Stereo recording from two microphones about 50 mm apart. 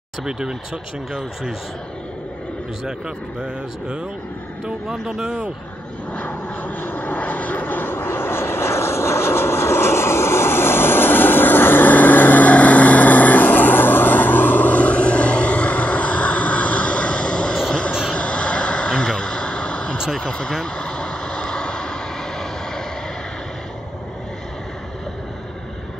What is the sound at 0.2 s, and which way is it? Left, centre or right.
Speech, centre.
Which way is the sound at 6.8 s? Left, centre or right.
Left.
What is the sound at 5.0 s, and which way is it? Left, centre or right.
Speech, centre.